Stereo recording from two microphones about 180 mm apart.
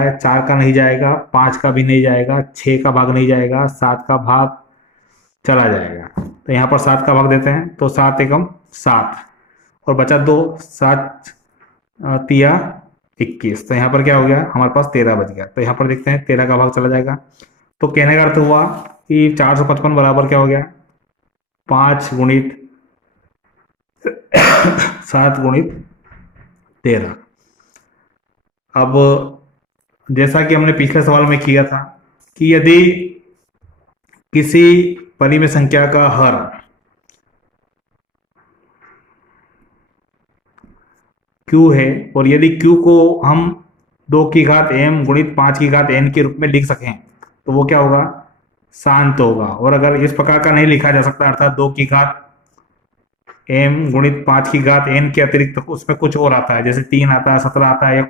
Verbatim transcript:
चार का नहीं जाएगा, पाँच का भी नहीं जाएगा, छः का भाग नहीं जाएगा, सात का भाग चला जाएगा। तो यहाँ पर सात का भाग देते हैं, तो सात एकम सात और बचा दो, सात तिया इक्कीस। तो यहाँ पर क्या हो गया, हमारे पास तेरह बच गया। तो यहाँ पर देखते हैं तेरह का भाग चला जाएगा। तो कहने का अर्थ हुआ कि चार सौ पचपन बराबर क्या हो गया, पाँच गुणित सात गुणित तेरह। अब जैसा कि हमने पिछले सवाल में किया था कि यदि किसी परिमेय संख्या का हर Q है और यदि Q को हम दो की घात m गुणित पाँच की घात n के रूप में लिख सकें तो वो क्या होगा, शांत होगा। और अगर इस प्रकार का नहीं लिखा जा सकता, अर्थात दो की घात m गुणित पाँच की घात n के अतिरिक्त उसमें कुछ और आता है, जैसे तीन आता है, सत्रह आता है,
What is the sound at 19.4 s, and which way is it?
Speech, 45° left (ahead or behind).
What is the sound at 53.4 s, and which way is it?
Speech, 45° left (ahead or behind).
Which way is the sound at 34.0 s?
45° left (ahead or behind).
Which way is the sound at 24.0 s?
55° left (ahead or behind).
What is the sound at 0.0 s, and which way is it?
Speech, 45° left (ahead or behind).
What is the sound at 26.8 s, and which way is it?
Speech, 45° left (ahead or behind).